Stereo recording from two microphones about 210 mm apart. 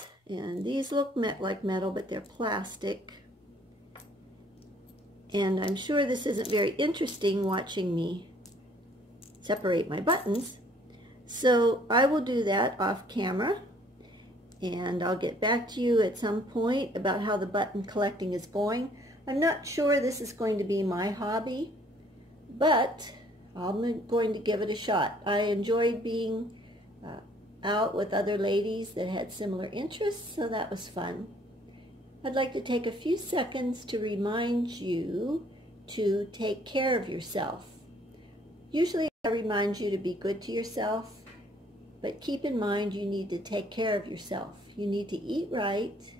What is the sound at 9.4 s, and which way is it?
A woman's voice, 20° right (ahead or behind).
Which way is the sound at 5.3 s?
20° right (ahead or behind).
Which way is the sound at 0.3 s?
20° right (ahead or behind).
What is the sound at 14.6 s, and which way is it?
A woman's voice, 20° right (ahead or behind).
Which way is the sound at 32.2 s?
25° right (ahead or behind).